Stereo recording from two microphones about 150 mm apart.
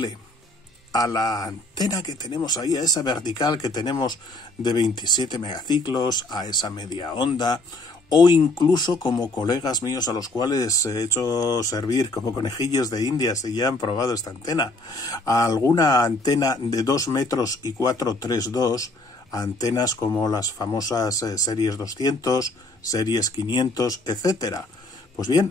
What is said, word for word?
a la antena que tenemos ahí, a esa vertical que tenemos de veintisiete megaciclos, a esa media onda, o incluso como colegas míos a los cuales he hecho servir como conejillos de Indias y ya han probado esta antena, a alguna antena de dos metros y cuatro tres dos, antenas como las famosas eh, series doscientos, series quinientos, etcétera. Pues bien,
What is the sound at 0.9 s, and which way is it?
Speech, 25° left (ahead or behind).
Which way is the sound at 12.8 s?
25° left (ahead or behind).